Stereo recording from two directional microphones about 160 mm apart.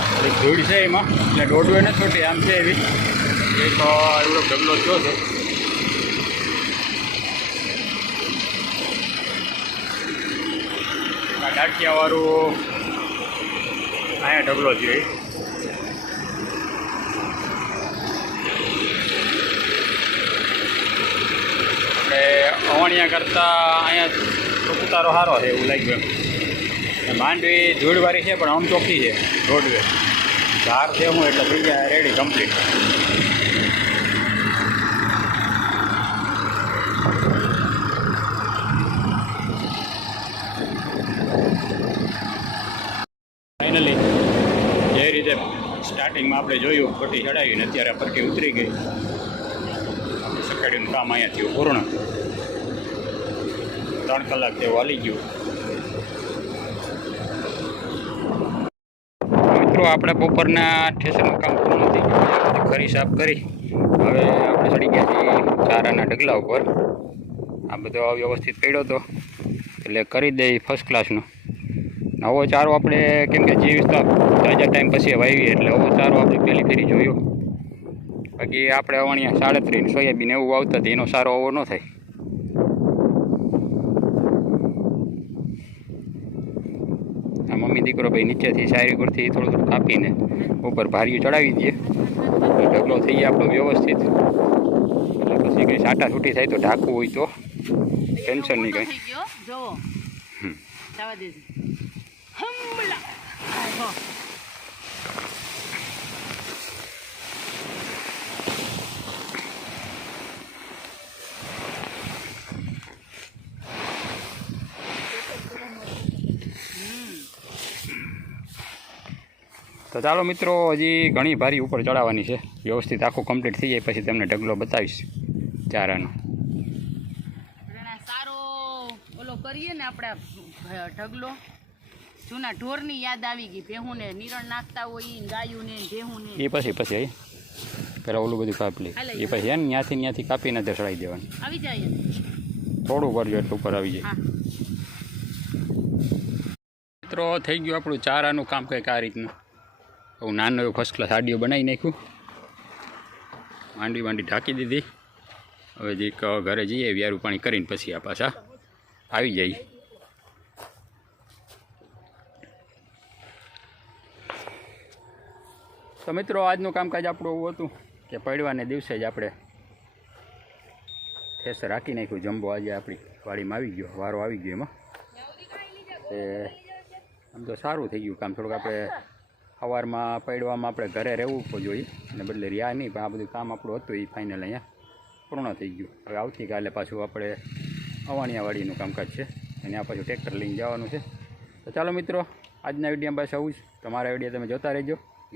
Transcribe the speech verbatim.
ધૂળ છે એમાં એટલે દોડવે નથી છોટી આમ છે એવી એક એવડો ઢગલો થયો છે. આ ડાટિયાવાળું અહીંયા ઢગલો થયો એ આપણે અવાણિયા કરતાં અહીંયા ઉતારો સારો છે એવું લાગ્યું એમ. માંડવી ધૂળવાળી છે પણ આમ ચોખ્ખી છે રોડવે ધાર છે હું એટલે થઈ ગયા રેડી કમ્પ્લીટ. ફાઇનલી જે રીતે સ્ટાર્ટિંગમાં આપણે જોયું પટ્ટી ચડાવીને અત્યારે પટ્ટી ઉતરી ગઈ. સકાળીનું કામ અહીંયા થયું પૂર્ણ. ત્રણ કલાક તેવું હાલી ગયું. મિત્રો આપણે બપોરના સ્ટેશનનું કામ પૂર્ણ થઈ ગયું. ખરી સાફ કરી હવે આપણે ચડી ગયા છીએ ચારાના ઢગલા ઉપર. આ બધો વ્યવસ્થિત પડ્યો હતો એટલે કરી દઈ ફર્સ્ટ ક્લાસનો. નવો ચારો આપણે કેમ કે જે વિસ્તાર તાજા ટાઈમ પછી વાવીએ એટલે નવો ચારો આપણે પહેલી ફેરી જોયો. બાકી આપણે અવણિયા સાડત્રીસ સોયાબીન એવું વાવતા હતા એનો સારો આવો ન થાય. આ મમ્મી દીકરો ભાઈ નીચેથી શાયરી પરથી થોડું થોડું કાપીને ઉપર ભારીઓ ચડાવી દઈએ ઢગલો થઈ જાય આપણો વ્યવસ્થિત. એટલે પછી કંઈ સાટા છૂટી થાય તો ઢાંકવું હોય તો ટેન્શન નહીં કંઈ. તો ચાલો મિત્રો હજી ઘણી ભારી ઉપર ચડાવવાની છે. વ્યવસ્થિત આખું કમ્પ્લીટ થઈ જાય પછી તમને ઢગલો બતાવીશ ચારાનો. સારો ઓલો કરીએ ને આપણે ઢગલો જૂના ઢોરની યાદ આવી ગઈ. ભેહુંને નિરણ નાખતા હોય ગાયુંને ભેહુંને એ પછી પછી પેલા ઓલું બધું કાપી લે એ પછી ને ત્યાંથી ત્યાંથી કાપીને તે ચડાવી દેવાનું. આવી જાય થોડું કરજો એટલે ઉપર આવી જાય. મિત્રો થઈ ગયું આપણું ચારાનું કામ કંઈક આ રીતનું. હું નાનો એવું ફર્સ્ટ ક્લાસ આડીઓ બનાવી નાખ્યું. માંડી માંડી ઢાંકી દીધી. હવે જે ઘરે જઈએ વ્યારું પાણી કરીને પછી આ પાછા આવી જાય. તો મિત્રો આજનું કામકાજ આપણું એવું હતું કે પડવાને દિવસે જ આપણે ઠેસર રાખી નાખ્યું. જમ્બો આજે આપણી વાડીમાં આવી ગયો, વારો આવી ગયો. એમાં એ આમ તો સારું થઈ ગયું કામ. થોડુંક આપણે સવારમાં પડવામાં આપણે ઘરે રહેવું જોઈએ અને બદલે રહ્યા નહીં, પણ આ બધું કામ આપણું હતું એ ફાઇનલ અહીંયા પૂર્ણ થઈ ગયું. હવે આવતીકાલે પાછું આપણે અવાણિયાવાડીનું કામકાજ છે અને આ પાછું ટ્રેક્ટર લઈને જવાનું છે. તો ચાલો મિત્રો આજના વિડીયોમાં બસ આવું જ. તમારા વિડીયો તમે જોતા રહેજો.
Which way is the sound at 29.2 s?
70° right (ahead or behind).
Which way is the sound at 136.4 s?
35° right (ahead or behind).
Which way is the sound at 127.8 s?
55° right (ahead or behind).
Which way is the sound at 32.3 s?
70° right (ahead or behind).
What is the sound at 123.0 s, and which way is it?
Speech, 10° right (ahead or behind).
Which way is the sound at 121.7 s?
25° right (ahead or behind).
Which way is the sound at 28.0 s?
10° left (ahead or behind).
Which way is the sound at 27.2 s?
Centre (ahead or behind).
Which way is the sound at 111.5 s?
Centre (ahead or behind).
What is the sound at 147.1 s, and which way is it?
Speech, 5° left (ahead or behind).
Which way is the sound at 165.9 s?
5° right (ahead or behind).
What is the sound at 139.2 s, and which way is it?
Speech, 35° right (ahead or behind).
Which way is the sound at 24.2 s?
90° right.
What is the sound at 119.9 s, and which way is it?
Speech, 15° right (ahead or behind).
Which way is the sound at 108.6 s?
30° right (ahead or behind).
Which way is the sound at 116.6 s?
90° right.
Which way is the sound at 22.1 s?
Centre (ahead or behind).